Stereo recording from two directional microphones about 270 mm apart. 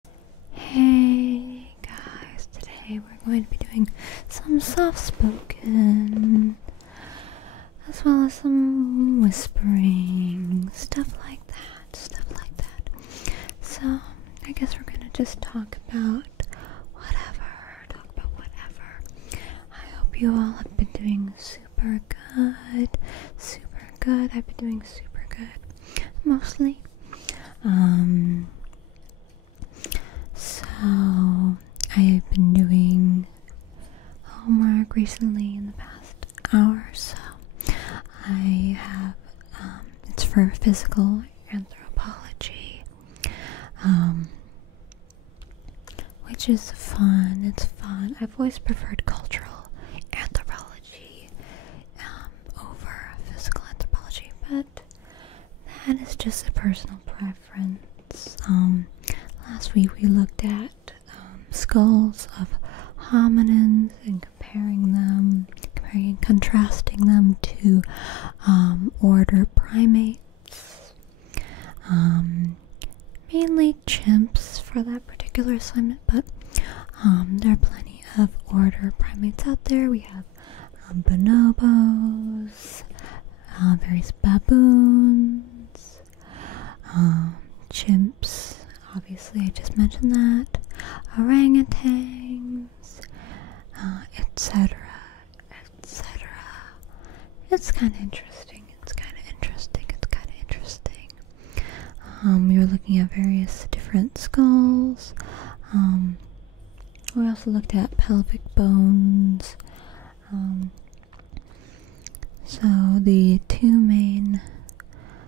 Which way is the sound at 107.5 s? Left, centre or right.
Left.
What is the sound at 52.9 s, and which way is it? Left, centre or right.
Whispering, left.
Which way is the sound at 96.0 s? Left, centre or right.
Left.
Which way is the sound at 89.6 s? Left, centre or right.
Left.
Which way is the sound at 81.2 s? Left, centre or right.
Right.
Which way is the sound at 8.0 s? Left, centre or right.
Right.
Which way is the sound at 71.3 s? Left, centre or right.
Right.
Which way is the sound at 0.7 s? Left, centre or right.
Left.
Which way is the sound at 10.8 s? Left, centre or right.
Right.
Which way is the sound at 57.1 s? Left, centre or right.
Centre.